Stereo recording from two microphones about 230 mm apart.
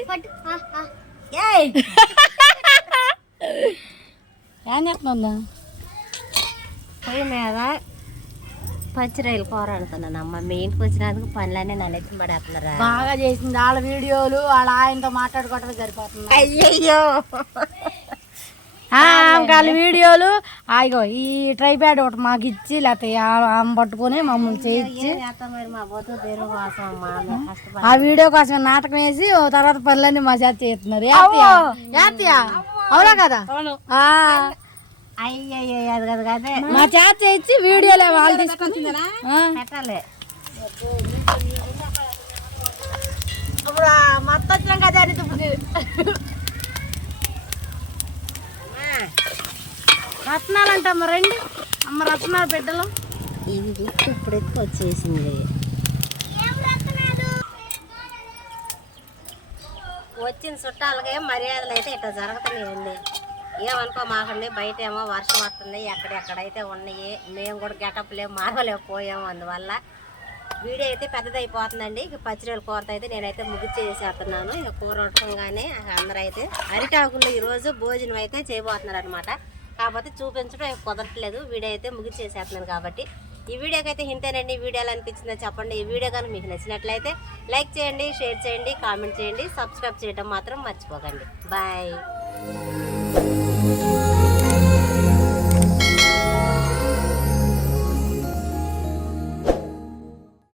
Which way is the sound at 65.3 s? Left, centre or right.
Centre.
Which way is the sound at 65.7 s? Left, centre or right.
Centre.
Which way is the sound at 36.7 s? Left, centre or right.
Left.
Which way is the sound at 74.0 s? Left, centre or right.
Left.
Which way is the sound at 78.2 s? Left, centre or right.
Centre.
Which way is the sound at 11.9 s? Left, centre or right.
Left.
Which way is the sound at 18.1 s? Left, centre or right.
Centre.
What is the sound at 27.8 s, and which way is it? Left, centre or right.
Speech, centre.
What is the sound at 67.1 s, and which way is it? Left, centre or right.
A woman's voice, centre.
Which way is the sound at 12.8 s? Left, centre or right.
Centre.